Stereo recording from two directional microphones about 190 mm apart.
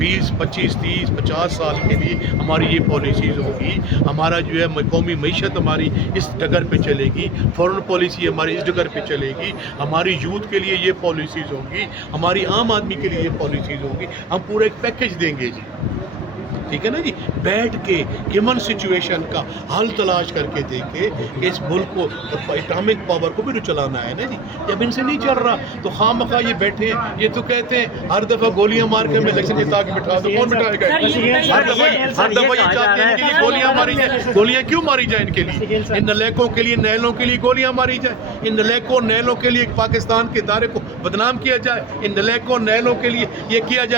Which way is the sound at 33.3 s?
5° right (ahead or behind).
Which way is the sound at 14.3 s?
10° right (ahead or behind).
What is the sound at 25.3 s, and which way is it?
A man's voice, 25° right (ahead or behind).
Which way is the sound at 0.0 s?
Centre (ahead or behind).